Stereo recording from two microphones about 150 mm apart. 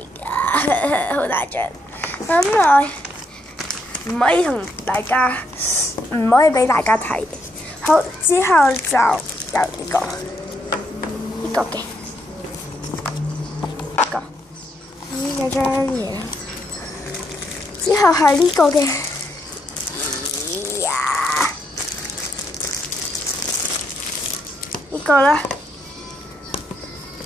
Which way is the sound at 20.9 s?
5° left (ahead or behind).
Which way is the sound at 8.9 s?
5° left (ahead or behind).